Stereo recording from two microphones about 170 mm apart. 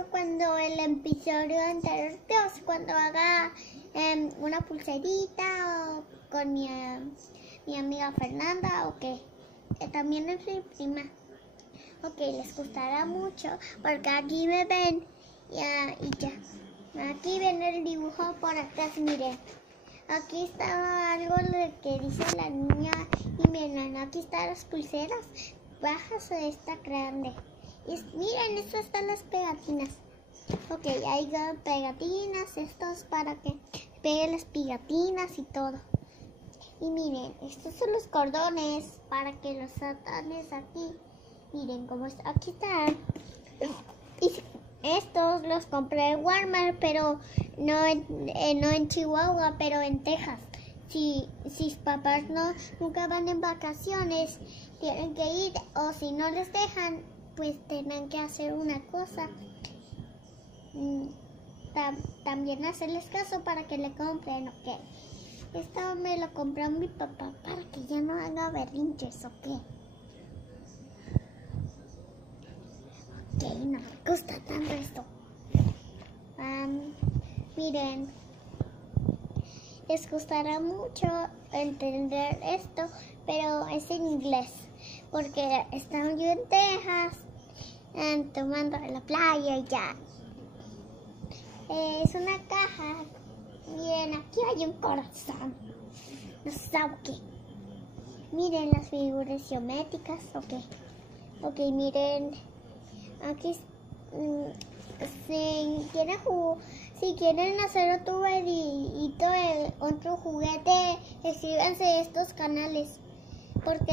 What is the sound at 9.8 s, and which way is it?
A child's voice, 75° left (ahead or behind).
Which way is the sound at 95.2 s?
40° left (ahead or behind).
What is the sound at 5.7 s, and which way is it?
A child's voice, 45° left (ahead or behind).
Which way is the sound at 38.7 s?
20° left (ahead or behind).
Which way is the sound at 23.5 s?
20° left (ahead or behind).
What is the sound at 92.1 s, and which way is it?
A child's voice, 45° left (ahead or behind).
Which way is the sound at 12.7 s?
90° left.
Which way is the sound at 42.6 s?
15° left (ahead or behind).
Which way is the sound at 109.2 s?
40° left (ahead or behind).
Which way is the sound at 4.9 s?
90° left.